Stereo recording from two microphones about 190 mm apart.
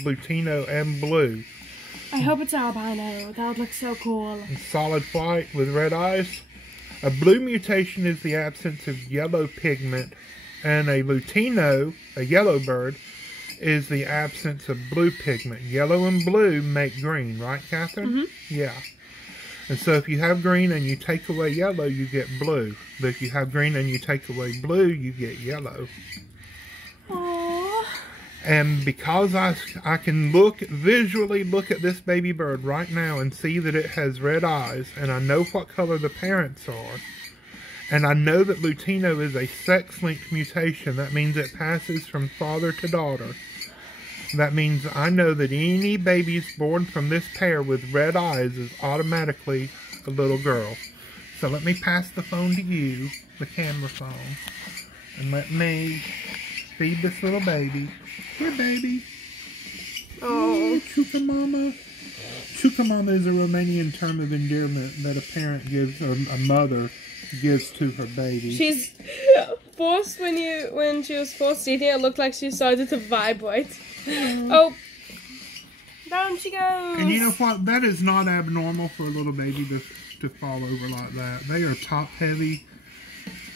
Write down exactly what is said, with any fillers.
Lutino and blue. I hope it's albino. That would look so cool. Solid white with red eyes. A blue mutation is the absence of yellow pigment, and a Lutino, a yellow bird, is the absence of blue pigment. Yellow and blue make green, right, Catherine? Mm-hmm. Yeah. And so if you have green and you take away yellow, you get blue. But if you have green and you take away blue, you get yellow. Aww. And because I, I can look, visually look at this baby bird right now and see that it has red eyes, and I know what color the parents are, and I know that Lutino is a sex-linked mutation. That means it passes from father to daughter. That means I know that any babies born from this pair with red eyes is automatically a little girl. So let me pass the phone to you, the camera phone, and let me feed this little baby. Here, baby. Oh, Chuka Mama. Chuka Mama is a Romanian term of endearment that a parent gives, or a mother gives to her baby. She's forced when you when she was forced eating. It looked like she started to vibrate. Mm. Oh, down she goes. And you know what? That is not abnormal for a little baby to to fall over like that. They are top heavy.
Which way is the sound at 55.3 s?
55° left (ahead or behind).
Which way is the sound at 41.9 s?
Centre (ahead or behind).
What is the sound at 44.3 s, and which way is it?
Speech, centre (ahead or behind).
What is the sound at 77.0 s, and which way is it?
Speech, 60° left (ahead or behind).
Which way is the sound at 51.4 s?
10° left (ahead or behind).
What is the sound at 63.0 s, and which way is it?
Speech, 45° left (ahead or behind).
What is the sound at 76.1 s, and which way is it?
A woman's voice, 5° left (ahead or behind).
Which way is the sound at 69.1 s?
Centre (ahead or behind).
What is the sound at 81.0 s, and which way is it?
Speech, 55° left (ahead or behind).